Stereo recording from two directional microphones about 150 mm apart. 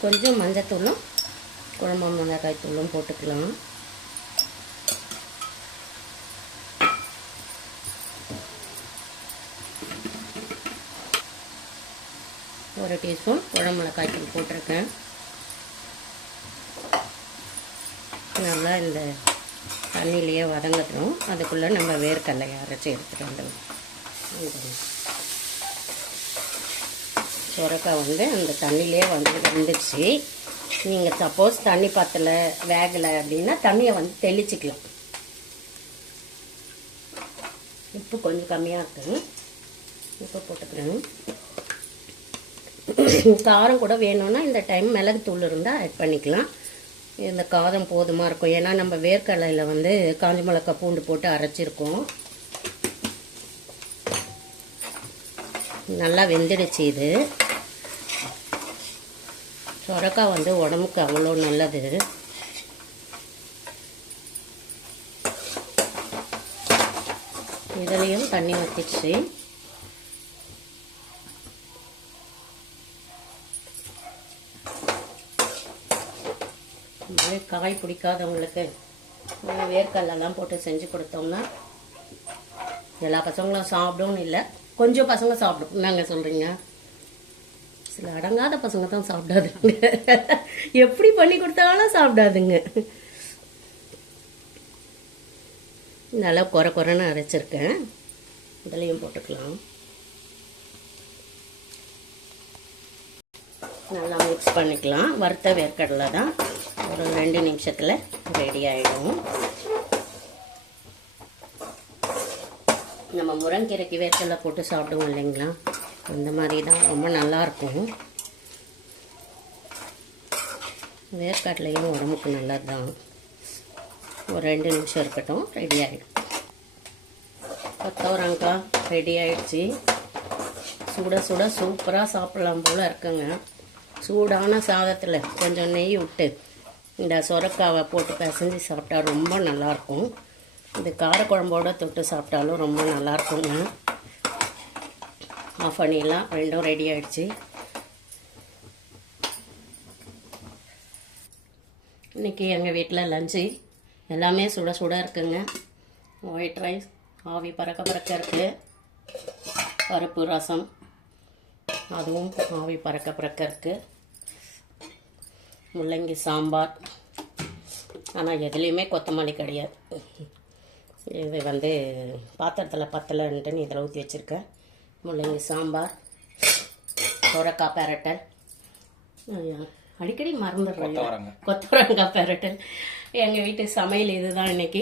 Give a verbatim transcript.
கொஞ்சம் மஞ்சத்தூளும் குழம்பு மிளகாய் தூளும் போட்டுக்கலாம். ஒரு டீஸ்பூன் குழம்பு மிளகாய் தூள் போட்டிருக்கேன். நல்லா இந்த தண்ணியிலேயே வதங்கட்டும். அதுக்குள்ளே நம்ம வேர்க்கடலையை அரைச்சி எடுத்துகிட்டு வந்துடும். சுரக்காய் வந்து அந்த தண்ணியிலே வந்து வந்துடுச்சு. நீங்கள் சப்போஸ் தண்ணி பத்தலை வேகலை அப்படின்னா தண்ணியை வந்து தெளிச்சிக்கலாம். உப்பு கொஞ்சம் கம்மியாக இருக்குது, உப்பு போட்டுக்கிறேன். காரம் கூட வேணும்னா இந்த டைம் மிளகுத்தூள் இருந்தால் ஆட் பண்ணிக்கலாம். இந்த காரம் போதுமாக இருக்கும். ஏன்னா நம்ம வேர்க்கடலையில் வந்து காஞ்ச மிளகாய் பூண்டு போட்டு அரைச்சிருக்கோம். நல்லா வெந்துடுச்சு. இது சுரக்காய் வந்து உடம்புக்கு அவ்வளோ நல்லது. இதுலேயும் தண்ணி ஊற்றிடுச்சு. காய் பிடிக்காதவங்களுக்கு வேர்க்கடலாம் போட்டு செஞ்சு கொடுத்தோம்னா எல்லா பசங்களும் சாப்பிடும்னு இல்லை, கொஞ்சம் பசங்க சாப்பிடும். என்னங்க சொல்கிறீங்க? சில அடங்காத பசங்க தான் சாப்பிடாதுங்க. எப்படி பண்ணி கொடுத்தாலும் சாப்பிடாதுங்க. நல்லா குறை குறைன்னு அரைச்சிருக்கேன். இதுலையும் போட்டுக்கலாம். நல்லா மிக்ஸ் பண்ணிக்கலாம். வறுத்த வேர்க்கடலை தான் ஒரு ரெண்டு நிமிஷத்தில் ரெடி ஆகிடும். நம்ம முருங்கைக்கீரைக்கு வேர்க்கடலை போட்டு சாப்பிடுவோம் இல்லைங்களா, அந்த மாதிரி தான் ரொம்ப நல்லாயிருக்கும். வேர்க்கடலையும் உடம்புக்கு நல்லது தான். ஒரு ரெண்டு நிமிஷம் இருக்கட்டும், ரெடி ஆகிடும். கொத்தவரங்காய் ரெடி ஆகிடுச்சு. சுட சுட சூப்பராக சாப்பிட்லாம் போல் இருக்குங்க. சூடான சாதத்தில் கொஞ்சம் நெய் விட்டு இந்த சுரக்காவை போட்டு பிசைஞ்சு சாப்பிட்டா ரொம்ப நல்லாயிருக்கும். இது காரக்குழம்போடு தொட்டு சாப்பிட்டாலும் ரொம்ப நல்லாயிருக்குங்க. ஆஃப் பண்ணிடலாம். ரெண்டும் ரெடி ஆகிடுச்சு. இன்றைக்கி எங்கள் வீட்டில் லஞ்சு எல்லாமே சுட சுட இருக்குங்க. ஒயிட் ரைஸ் ஆவி பறக்க பறக்க இருக்குது. பருப்பு ரசம் அதுவும் ஆவி பறக்க பறக்க இருக்குது. முள்ளங்கி சாம்பார். ஆனால் எதுலேயுமே கொத்தமல்லி கிடையாது. இது வந்து பாத்திரத்தில் பத்தலைன்ட்டுன்னு இதில் ஊற்றி வச்சுருக்கேன். முள்ளங்கி சாம்பார், சுரக்காய் பெரட்டல், அடிக்கடி மறந்துடுறேன், கொத்தவரங்காய் பெரட்டல். எங்கள் வீட்டு சமையல் இது தான் இன்றைக்கி.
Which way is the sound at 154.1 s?
55° right (ahead or behind).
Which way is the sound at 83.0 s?
90° right.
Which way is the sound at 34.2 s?
70° right (ahead or behind).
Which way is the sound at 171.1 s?
60° right (ahead or behind).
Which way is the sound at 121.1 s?
85° right.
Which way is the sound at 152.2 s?
70° right (ahead or behind).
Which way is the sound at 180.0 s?
55° right (ahead or behind).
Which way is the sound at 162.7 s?
60° right (ahead or behind).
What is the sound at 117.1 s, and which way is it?
Speech, 90° right.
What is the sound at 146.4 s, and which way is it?
Speech, 80° right.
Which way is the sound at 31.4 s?
70° right (ahead or behind).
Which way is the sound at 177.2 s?
55° right (ahead or behind).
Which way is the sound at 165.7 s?
55° right (ahead or behind).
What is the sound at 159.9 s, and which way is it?
Cutlery, 50° right (ahead or behind).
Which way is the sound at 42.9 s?
90° right.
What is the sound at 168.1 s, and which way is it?
Speech, 45° right (ahead or behind).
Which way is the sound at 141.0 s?
65° right (ahead or behind).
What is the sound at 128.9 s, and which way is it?
Speech, 90° right.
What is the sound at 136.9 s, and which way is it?
Speech, 75° right (ahead or behind).